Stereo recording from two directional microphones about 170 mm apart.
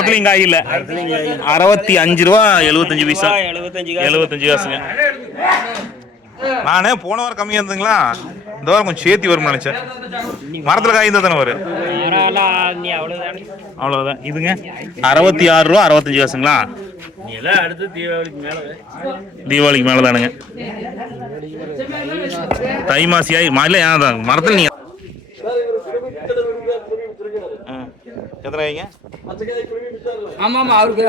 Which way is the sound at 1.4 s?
15° left (ahead or behind).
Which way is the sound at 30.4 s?
90° right.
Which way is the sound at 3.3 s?
40° right (ahead or behind).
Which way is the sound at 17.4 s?
90° right.